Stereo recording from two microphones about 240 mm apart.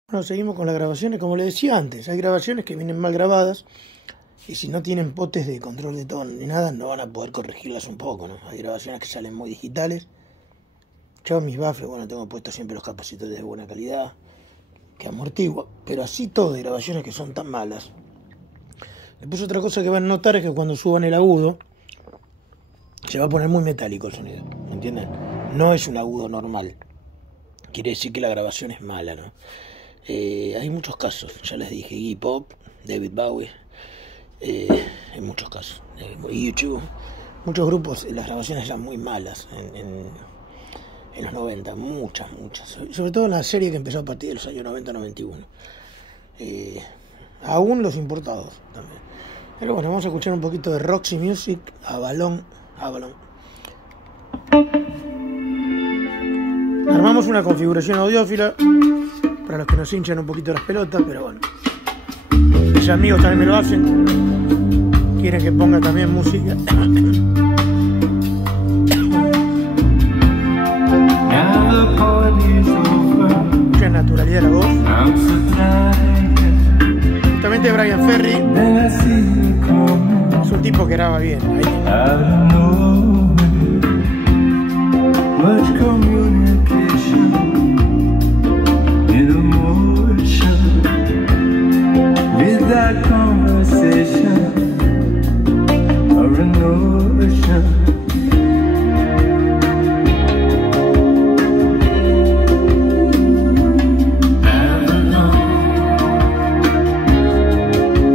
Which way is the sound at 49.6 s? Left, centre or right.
Right.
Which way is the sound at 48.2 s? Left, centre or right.
Right.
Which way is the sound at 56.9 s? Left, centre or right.
Centre.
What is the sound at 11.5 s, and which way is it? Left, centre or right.
Speech, centre.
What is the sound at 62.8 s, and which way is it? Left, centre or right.
Speech, centre.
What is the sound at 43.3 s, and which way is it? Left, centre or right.
Speech, right.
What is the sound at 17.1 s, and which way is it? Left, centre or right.
Speech, right.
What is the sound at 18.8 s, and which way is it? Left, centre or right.
Speech, centre.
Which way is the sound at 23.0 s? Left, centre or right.
Right.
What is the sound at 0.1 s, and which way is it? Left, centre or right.
Speech, centre.